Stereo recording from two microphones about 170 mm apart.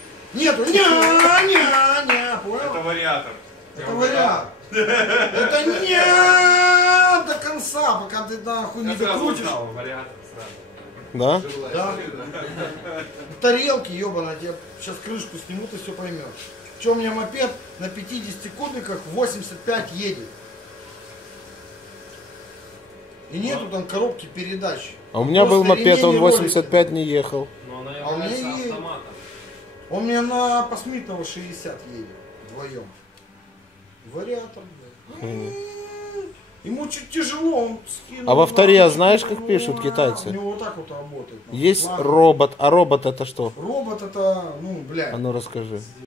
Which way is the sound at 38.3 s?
35° left (ahead or behind).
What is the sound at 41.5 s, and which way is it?
A man's voice, 35° left (ahead or behind).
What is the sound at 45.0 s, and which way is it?
A man's voice, 35° left (ahead or behind).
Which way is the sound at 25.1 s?
30° left (ahead or behind).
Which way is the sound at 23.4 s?
50° left (ahead or behind).